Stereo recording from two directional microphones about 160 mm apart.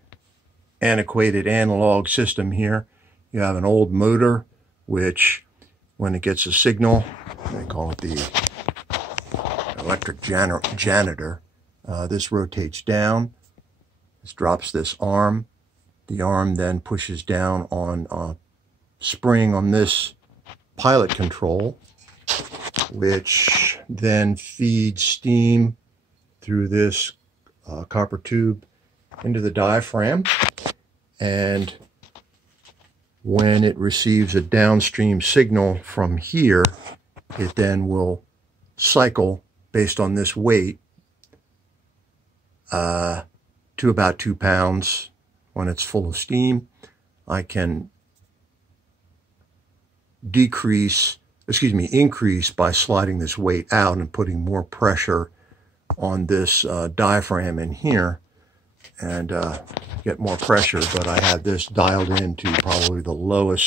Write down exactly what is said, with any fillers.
antiquated analog system here. You have an old motor, which when it gets a signal, they call it the electric jan janitor. Uh, this rotates down. This drops this arm. The arm then pushes down on a spring on this pilot control, which then feeds steam through this uh, copper tube into the diaphragm. And when it receives a downstream signal from here, it then will cycle based on this weight uh, to about two pounds when it's full of steam. I can decrease, excuse me, increase by sliding this weight out and putting more pressure on this uh, diaphragm in here and uh, get more pressure, but I have this dialed into probably the lowest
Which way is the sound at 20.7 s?
20° right (ahead or behind).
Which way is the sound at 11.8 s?
25° right (ahead or behind).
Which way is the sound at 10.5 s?
10° right (ahead or behind).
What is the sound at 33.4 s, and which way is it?
Speech, 30° right (ahead or behind).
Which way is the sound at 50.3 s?
15° right (ahead or behind).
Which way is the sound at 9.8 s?
25° right (ahead or behind).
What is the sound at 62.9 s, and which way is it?
Speech, 10° right (ahead or behind).